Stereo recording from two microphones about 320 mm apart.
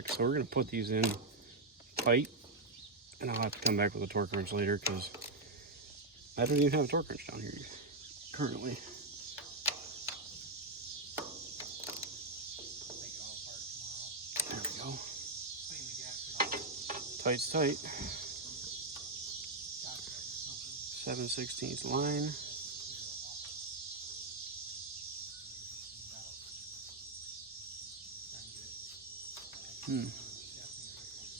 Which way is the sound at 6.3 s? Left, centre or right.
Right.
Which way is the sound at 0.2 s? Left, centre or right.
Right.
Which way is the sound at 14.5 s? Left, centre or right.
Right.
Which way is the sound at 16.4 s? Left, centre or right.
Right.